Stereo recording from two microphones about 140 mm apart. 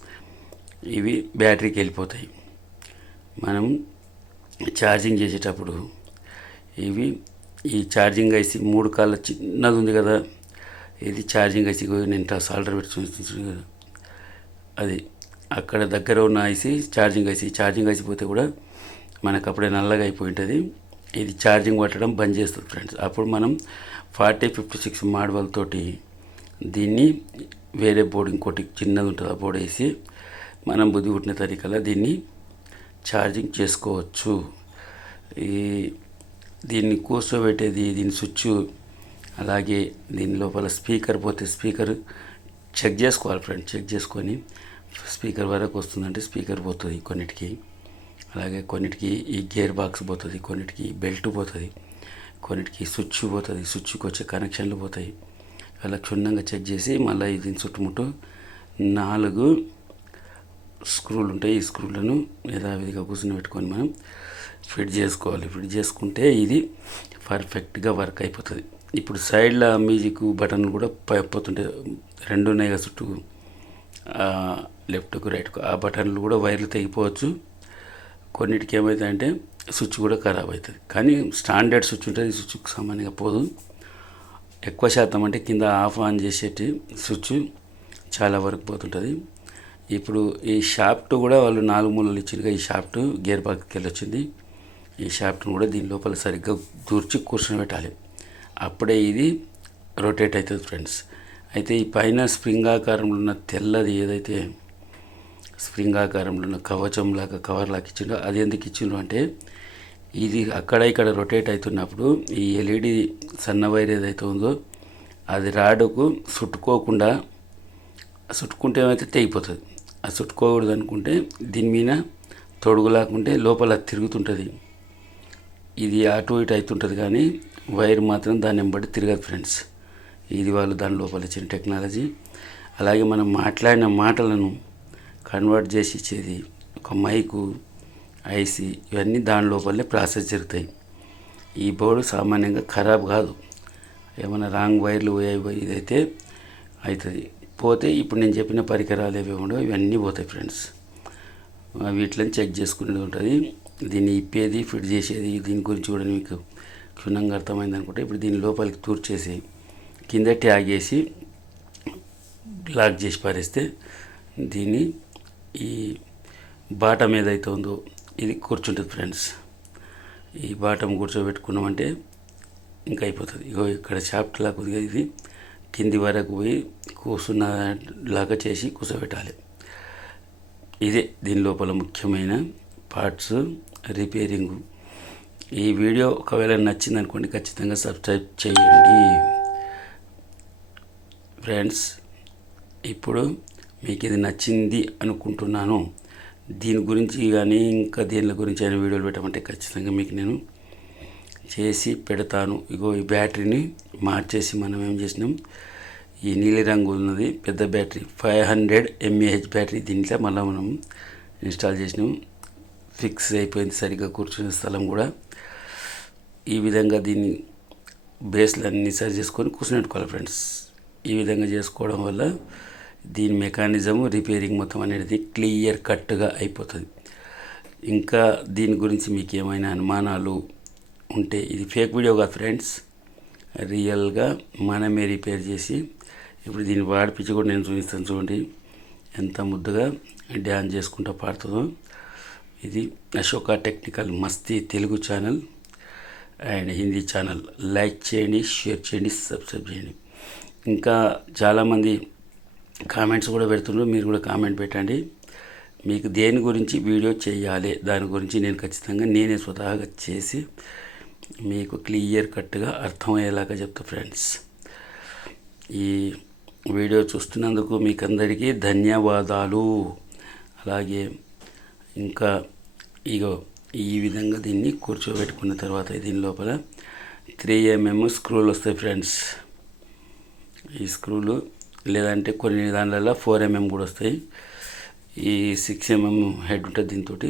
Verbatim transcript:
ఇవి బ్యాటరీకి వెళ్ళిపోతాయి. మనం ఛార్జింగ్ చేసేటప్పుడు ఇవి ఈ ఛార్జింగ్ ఐసి మూడు కాళ్ళ చిన్నది ఉంది కదా, ఇది ఛార్జింగ్ ఐసి నేను సాల్డర్ పెట్టి చూపించాను కదా, అది అక్కడ దగ్గర ఉన్న IC charging IC. Charging IC పోతే కూడా మనకు అప్పుడే నల్లగా అయిపోయి ఉంటుంది. ఇది ఛార్జింగ్ పట్టడం బంద్ చేస్తుంది ఫ్రెండ్స్. అప్పుడు మనం ఫార్టీ ఫిఫ్టీ సిక్స్ మోడల్ తోటి దీన్ని వేరే బోర్డు ఇంకోటి చిన్నది ఉంటుంది ఆ బోర్డు వేసి మనం బుద్ధి పుట్టిన తరీకలా దీన్ని ఛార్జింగ్ చేసుకోవచ్చు. ఈ దీన్ని కూర్చోబెట్టేది, దీని స్విచ్, అలాగే దీని లోపల స్పీకర్ పోతే స్పీకర్ చెక్ చేసుకోవాలి ఫ్రెండ్స్. చెక్ చేసుకొని స్పీకర్ వరకు వస్తుందంటే స్పీకర్ పోతుంది కొన్నిటికి, అలాగే కొన్నిటికి ఈ గేర్ బాక్స్ పోతుంది, కొన్నిటికి బెల్ట్ పోతుంది, కొన్నిటికి స్విచ్ పోతుంది, స్విచ్కి వచ్చే కనెక్షన్లు పోతాయి. అలా క్షుణ్ణంగా చెక్ చేసి మళ్ళీ దీని చుట్టుముట్టు నాలుగు స్క్రూలు ఉంటాయి. ఈ స్క్రూలను యథావిధిగా కూర్చుని పెట్టుకొని మనం ఫిట్ చేసుకోవాలి. ఫిట్ చేసుకుంటే ఇది పర్ఫెక్ట్గా వర్క్ అయిపోతుంది. ఇప్పుడు సైడ్ల మ్యూజిక్ బటన్లు కూడా పోతుంటాయి, రెండు ఉన్నాయి కదా చుట్టూ, లెఫ్ట్కు రైట్కు. ఆ బటన్లు కూడా వైర్లు తెగిపోవచ్చు. కొన్నిటికి ఏమవుతాయంటే స్విచ్ కూడా ఖరాబ్ అవుతుంది. కానీ స్టాండర్డ్ స్విచ్ ఉంటుంది, ఈ స్విచ్కి సామాన్యంగా పోదు. ఎక్కువ శాతం అంటే కింద ఆఫ్ ఆన్ చేసేటి స్విచ్ చాలా వరకు పోతుంటుంది. ఇప్పుడు ఈ షాఫ్ట్ కూడా వాళ్ళు నాలుగు మూలలు ఇచ్చినగా ఈ షాఫ్ట్ గేర్ బాక్స్కి వెళ్ళి వచ్చింది. ఈ షాఫ్ట్ను కూడా దీని లోపల సరిగ్గా దూర్చి కూర్చొని పెట్టాలి, అప్పుడే ఇది రొటేట్ అవుతుంది ఫ్రెండ్స్. అయితే ఈ పైన స్ప్రింగ్ ఆకారంలో ఉన్న తెల్లది ఏదైతే స్ప్రింగ్ ఆకారంలో ఉన్న కవచంలాగా కవర్ లాగా ఇచ్చిండ్రో అది ఎందుకు ఇచ్చిండ్రు అంటే ఇది అక్కడ ఇక్కడ రొటేట్ అవుతున్నప్పుడు ఈ ఎల్ఈడి సన్న వైర్ ఏదైతే ఉందో అది రాడుకు చుట్టుకోకుండా, చుట్టుకుంటే ఏమైతే తెగిపోతుంది. అది చుట్టుకోకూడదు అనుకుంటే దీని మీద తొడుగు లేకుంటే లోపల తిరుగుతుంటుంది. ఇది అటు ఇటు అవుతుంటుంది కానీ వైర్ మాత్రం దాన్ని వెంబడి తిరగదు ఫ్రెండ్స్. ఇది వాళ్ళు దాని లోపల ఇచ్చిన టెక్నాలజీ. అలాగే మనం మాట్లాడిన మాటలను కన్వర్ట్ చేసి ఇచ్చేది ఒక మైకు, ఐసి, ఇవన్నీ దాని లోపలనే ప్రాసెస్ జరుగుతాయి. ఈ బోర్డు సామాన్యంగా ఖరాబ్ కాదు. ఏమైనా రాంగ్ వైర్లు పోయి ఇదైతే అవుతుంది. పోతే ఇప్పుడు నేను చెప్పిన పరికరాలు ఏవి ఉండవు ఇవన్నీ పోతాయి ఫ్రెండ్స్. వీటిని చెక్ చేసుకునేది ఉంటుంది. దీన్ని ఇప్పేది, ఫిట్ చేసేది, దీని గురించి కూడా మీకు క్షుణ్ణంగా అర్థమైంది అనుకుంటే ఇప్పుడు దీని లోపలికి తూర్చేసి కింద ట్యాగ్ చేసి లాక్ చేసి పారేస్తే దీన్ని ఈ బాటం ఏదైతే ఉందో ఇది కూర్చుంటుంది ఫ్రెండ్స్. ఈ బాటం కూర్చోబెట్టుకున్నామంటే ఇంకా అయిపోతుంది. ఇగో ఇక్కడ షాఫ్ట్ లాగా కొద్దిగా ఇది కింది వరకు పోయి కూర్చున్నలాగా చేసి కూర్చోబెట్టాలి. ఇదే దీని లోపల ముఖ్యమైన పార్ట్స్ రిపేరింగు. ఈ వీడియో ఒకవేళ నచ్చింది అనుకోండి ఖచ్చితంగా సబ్స్క్రైబ్ చేయండి ఫ్రెండ్స్. ఇప్పుడు మీకు ఇది నచ్చింది అనుకుంటున్నాను. దీని గురించి కానీ ఇంకా దీని గురించి అయినా వీడియోలు పెట్టమంటే ఖచ్చితంగా మీకు నేను చేసి పెడతాను. ఇగో ఈ బ్యాటరీని మార్చేసి మనం ఏం చేసినాం, ఈ నీలి రంగు ఉన్నది పెద్ద battery five hundred mAh battery దీంట్లో మళ్ళీ మనం ఇన్స్టాల్ చేసినాం. ఫిక్స్ అయిపోయింది సరిగ్గా కూర్చునే స్థలం కూడా. ఈ విధంగా దీన్ని బేస్లు అన్నీ సరి చేసుకొని కూర్చునేట్టుకోవాలి ఫ్రెండ్స్. ఈ విధంగా చేసుకోవడం వల్ల దీని మెకానిజము రిపేరింగ్ మొత్తం అనేది క్లియర్ కట్గా అయిపోతుంది. ఇంకా దీని గురించి మీకు ఏమైనా అనుమానాలు ఉంటే ఇది ఫేక్ వీడియో కాదు ఫ్రెండ్స్, రియల్గా మనమే రిపేర్ చేసి ఇప్పుడు దీన్ని వాడిపించి కూడా నేను చూపిస్తాను. చూడండి ఎంత ముద్దుగా డ్యాన్స్ చేసుకుంటూ పాడుతుందో. ఇది Ashoka technical Masti Telugu channel and Hindi channel. Like చేయండి, షేర్ చేయండి, సబ్స్క్రైబ్ చేయండి. ఇంకా చాలామంది కామెంట్స్ కూడా పెడుతున్నారు, మీరు కూడా కామెంట్ పెట్టండి. మీకు దేని గురించి వీడియో చేయాలి దాని గురించి నేను ఖచ్చితంగా నేనే స్వతహాగా చేసి మీకు క్లియర్ కట్గా అర్థమయ్యేలాగా చెప్తా ఫ్రెండ్స్. ఈ వీడియో చూస్తున్నందుకు మీకు అందరికీ ధన్యవాదాలు. అలాగే ఇంకా ఇగో ఈ విధంగా దీన్ని కూర్చోబెట్టుకున్న తర్వాత దీని లోపల త్రీ ఎంఎం స్క్రూలు వస్తాయి ఫ్రెండ్స్. ఈ స్క్రూలు లేదంటే కొన్ని దానిలలో ఫోర్ ఎంఎం కూడా వస్తాయి. ఈ సిక్స్ ఎంఎం హెడ్ ఉంటుంది దీంతో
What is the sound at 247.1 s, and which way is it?
Speech, centre (ahead or behind).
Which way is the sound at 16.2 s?
35° right (ahead or behind).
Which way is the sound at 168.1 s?
Centre (ahead or behind).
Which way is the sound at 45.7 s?
35° right (ahead or behind).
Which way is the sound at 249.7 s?
10° left (ahead or behind).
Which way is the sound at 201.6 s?
5° right (ahead or behind).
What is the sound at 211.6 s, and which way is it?
Speech, centre (ahead or behind).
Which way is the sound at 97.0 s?
5° left (ahead or behind).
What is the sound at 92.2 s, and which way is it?
Speech, centre (ahead or behind).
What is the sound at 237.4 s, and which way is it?
Speech, 10° right (ahead or behind).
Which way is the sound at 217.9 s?
Centre (ahead or behind).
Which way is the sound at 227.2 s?
5° right (ahead or behind).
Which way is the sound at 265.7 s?
Centre (ahead or behind).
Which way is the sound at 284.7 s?
5° right (ahead or behind).